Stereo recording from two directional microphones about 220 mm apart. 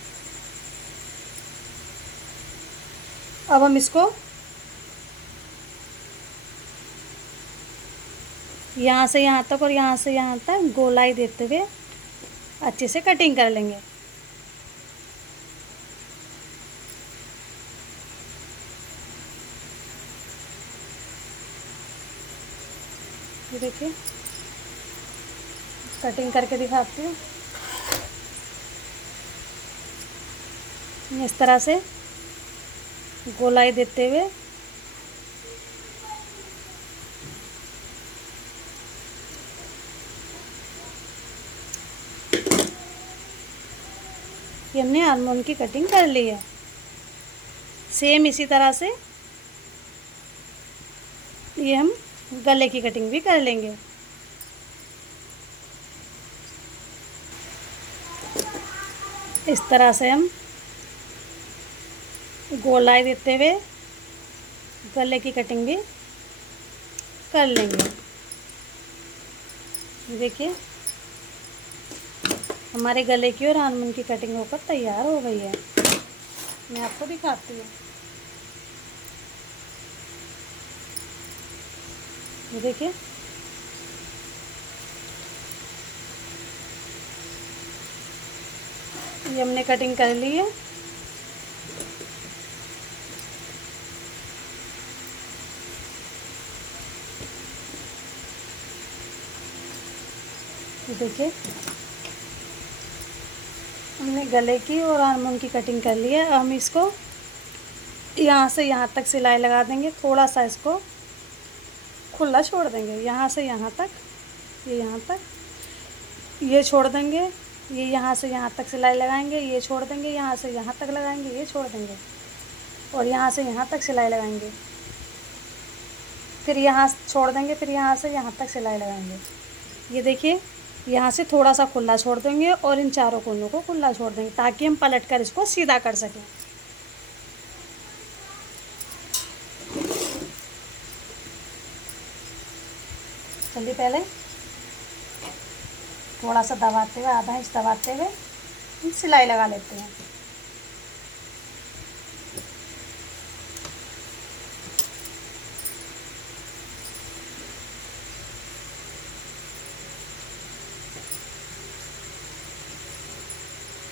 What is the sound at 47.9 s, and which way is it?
A woman's voice, 30° right (ahead or behind).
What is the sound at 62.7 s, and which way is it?
A woman's voice, 35° right (ahead or behind).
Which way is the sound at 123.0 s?
15° right (ahead or behind).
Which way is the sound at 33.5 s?
30° right (ahead or behind).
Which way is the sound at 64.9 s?
35° right (ahead or behind).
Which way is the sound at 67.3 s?
30° right (ahead or behind).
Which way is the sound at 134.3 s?
30° right (ahead or behind).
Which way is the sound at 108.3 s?
25° right (ahead or behind).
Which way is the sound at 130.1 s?
40° right (ahead or behind).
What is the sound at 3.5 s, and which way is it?
Speech, 25° right (ahead or behind).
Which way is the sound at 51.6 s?
35° right (ahead or behind).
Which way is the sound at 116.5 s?
30° right (ahead or behind).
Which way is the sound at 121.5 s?
20° right (ahead or behind).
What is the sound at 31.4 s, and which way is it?
Speech, 25° right (ahead or behind).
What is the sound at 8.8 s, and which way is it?
Speech, 30° right (ahead or behind).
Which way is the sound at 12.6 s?
30° right (ahead or behind).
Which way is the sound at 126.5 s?
15° right (ahead or behind).